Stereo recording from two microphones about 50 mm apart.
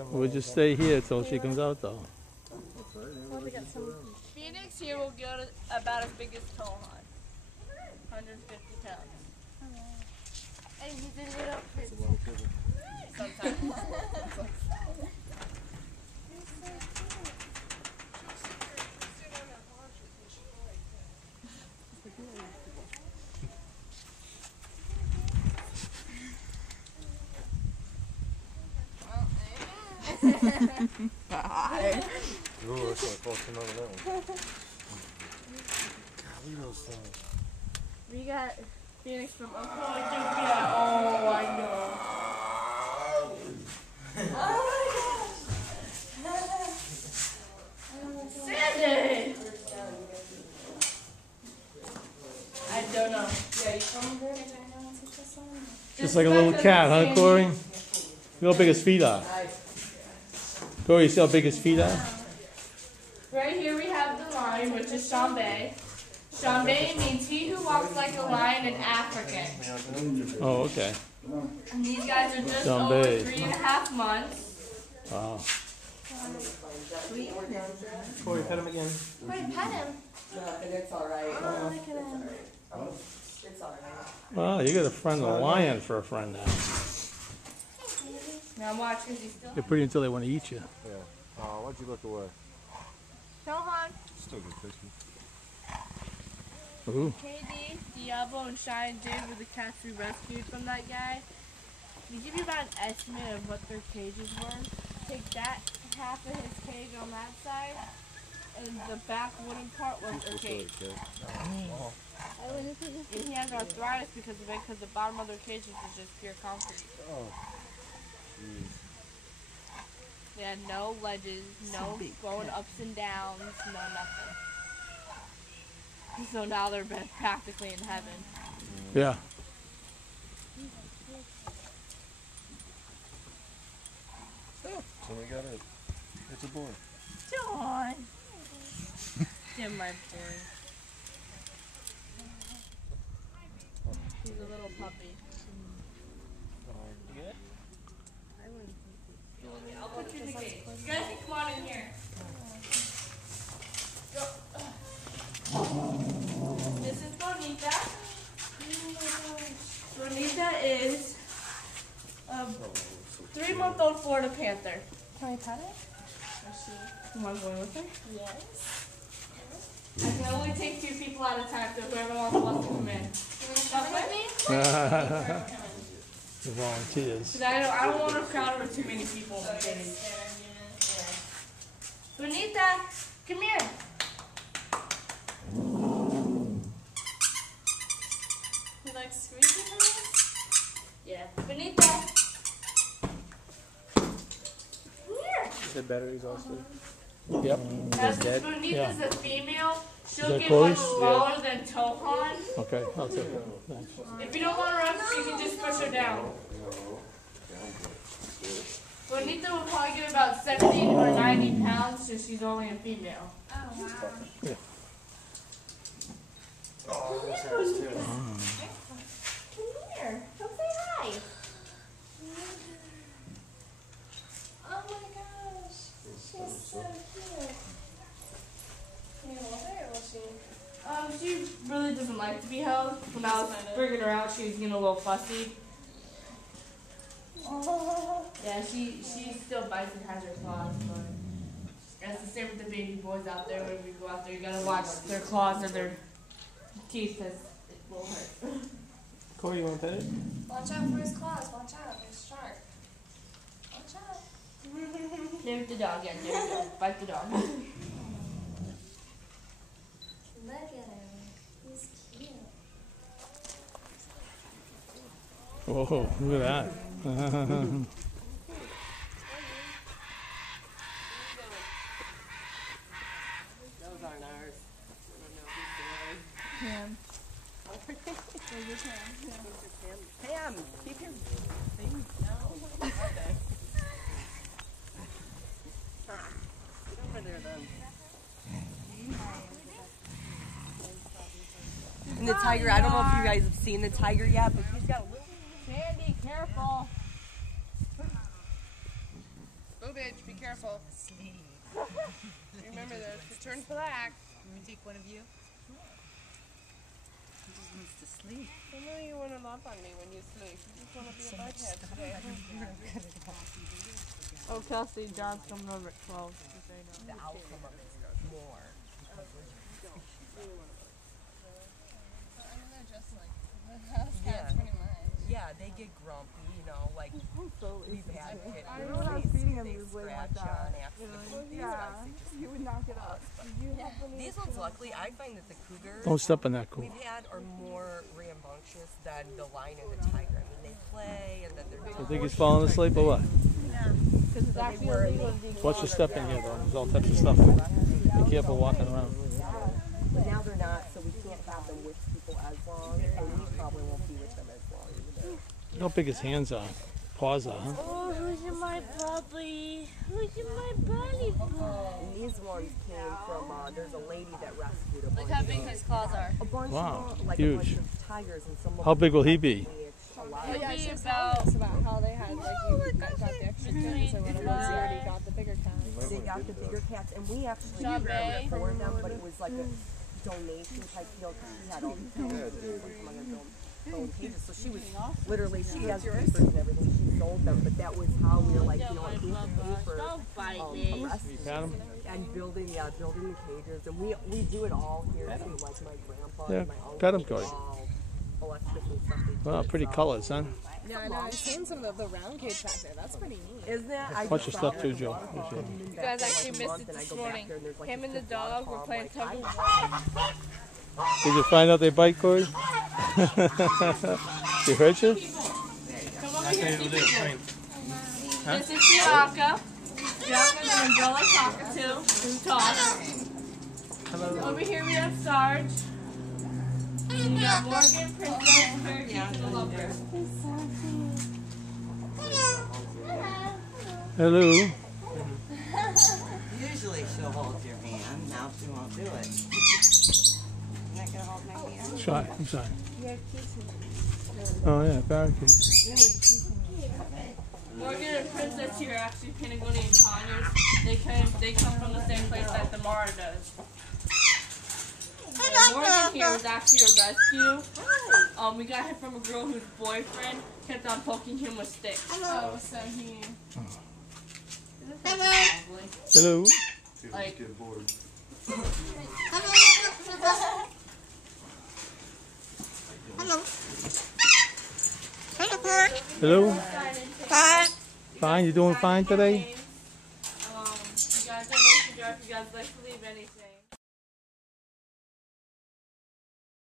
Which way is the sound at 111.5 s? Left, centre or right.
Left.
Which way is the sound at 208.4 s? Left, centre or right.
Centre.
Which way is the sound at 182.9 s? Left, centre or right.
Centre.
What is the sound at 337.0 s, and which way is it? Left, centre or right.
Speech, centre.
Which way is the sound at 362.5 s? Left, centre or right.
Right.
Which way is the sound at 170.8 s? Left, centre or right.
Left.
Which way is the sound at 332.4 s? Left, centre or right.
Right.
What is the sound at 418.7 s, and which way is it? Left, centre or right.
Speech, right.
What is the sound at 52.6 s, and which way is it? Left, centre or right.
Music, centre.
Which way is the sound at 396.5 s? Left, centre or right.
Centre.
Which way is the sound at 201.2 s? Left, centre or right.
Left.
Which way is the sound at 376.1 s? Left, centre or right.
Right.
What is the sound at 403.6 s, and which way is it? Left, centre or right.
Fowl, right.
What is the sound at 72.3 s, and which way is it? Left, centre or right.
Speech, left.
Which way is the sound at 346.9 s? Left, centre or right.
Centre.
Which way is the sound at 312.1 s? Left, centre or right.
Right.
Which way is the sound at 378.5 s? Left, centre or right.
Right.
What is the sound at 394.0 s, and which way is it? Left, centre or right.
Fowl, right.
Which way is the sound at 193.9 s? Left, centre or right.
Right.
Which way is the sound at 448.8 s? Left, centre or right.
Centre.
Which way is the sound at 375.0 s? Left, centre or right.
Right.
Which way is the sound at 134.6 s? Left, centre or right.
Left.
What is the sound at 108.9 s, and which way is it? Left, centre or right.
Speech, left.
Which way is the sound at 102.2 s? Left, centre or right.
Left.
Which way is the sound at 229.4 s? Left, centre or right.
Left.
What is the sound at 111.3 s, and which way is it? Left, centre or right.
Speech, centre.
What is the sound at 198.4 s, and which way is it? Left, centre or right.
A woman's voice, left.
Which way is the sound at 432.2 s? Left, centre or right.
Left.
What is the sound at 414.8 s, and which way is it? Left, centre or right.
Speech, centre.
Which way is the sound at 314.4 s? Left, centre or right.
Left.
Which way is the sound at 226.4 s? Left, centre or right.
Centre.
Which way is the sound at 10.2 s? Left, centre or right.
Centre.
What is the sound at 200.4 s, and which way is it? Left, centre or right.
A woman's voice, centre.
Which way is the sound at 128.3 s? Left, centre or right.
Centre.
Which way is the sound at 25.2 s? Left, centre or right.
Centre.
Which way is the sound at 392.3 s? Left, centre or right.
Right.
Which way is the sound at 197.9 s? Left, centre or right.
Right.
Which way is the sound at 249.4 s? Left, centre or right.
Left.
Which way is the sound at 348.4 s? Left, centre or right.
Centre.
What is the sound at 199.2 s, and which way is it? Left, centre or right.
A woman's voice, left.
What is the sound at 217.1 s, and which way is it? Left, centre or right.
Speech, left.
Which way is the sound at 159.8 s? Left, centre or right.
Left.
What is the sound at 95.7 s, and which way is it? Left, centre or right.
Wild animals, centre.